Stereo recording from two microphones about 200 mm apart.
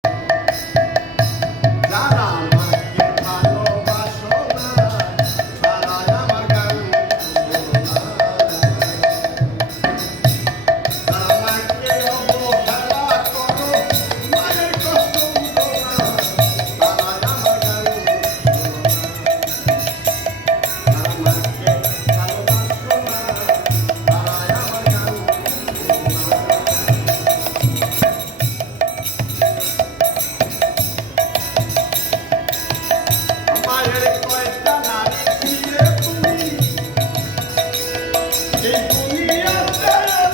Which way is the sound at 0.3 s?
10° right (ahead or behind).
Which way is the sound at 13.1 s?
20° right (ahead or behind).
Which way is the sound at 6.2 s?
15° right (ahead or behind).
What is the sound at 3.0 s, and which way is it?
Music, 15° right (ahead or behind).